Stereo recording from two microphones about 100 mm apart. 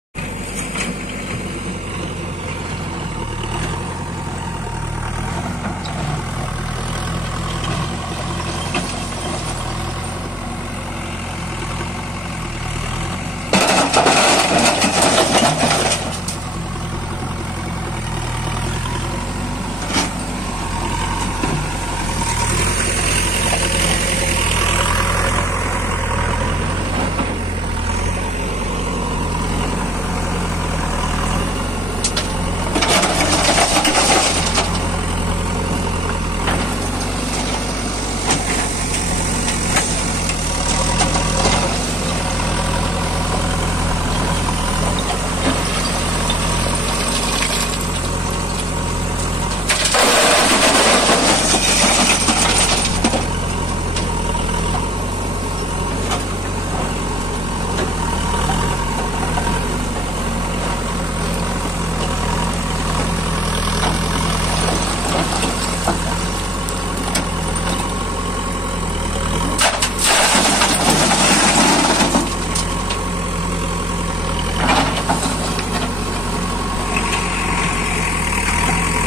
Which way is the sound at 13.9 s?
15° left (ahead or behind).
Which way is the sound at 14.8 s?
5° left (ahead or behind).